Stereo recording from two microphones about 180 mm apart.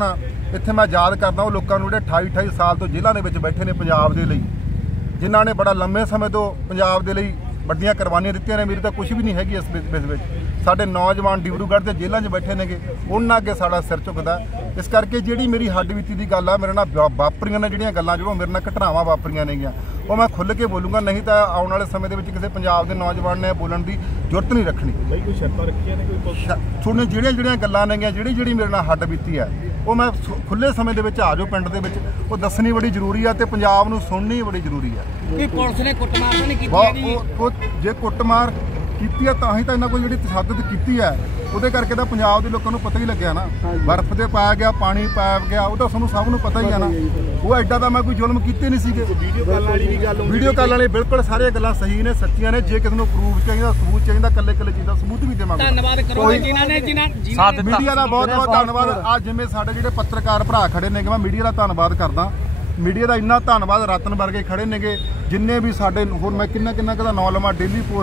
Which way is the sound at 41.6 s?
15° left (ahead or behind).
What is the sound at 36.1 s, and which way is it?
Speech, 75° left (ahead or behind).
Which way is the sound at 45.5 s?
15° left (ahead or behind).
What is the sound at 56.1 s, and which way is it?
Speech, 65° left (ahead or behind).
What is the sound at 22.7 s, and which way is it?
Speech, 15° left (ahead or behind).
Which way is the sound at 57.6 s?
15° left (ahead or behind).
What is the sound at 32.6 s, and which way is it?
Speech, 10° left (ahead or behind).